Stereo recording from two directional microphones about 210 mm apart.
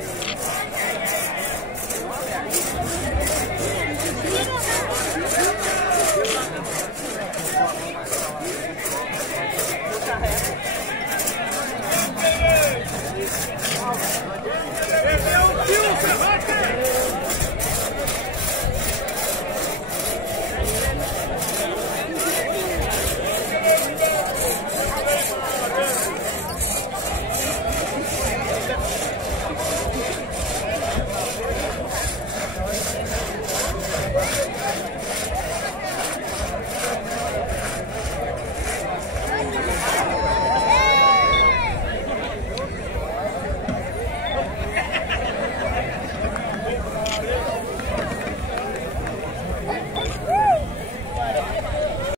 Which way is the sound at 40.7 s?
55° right (ahead or behind).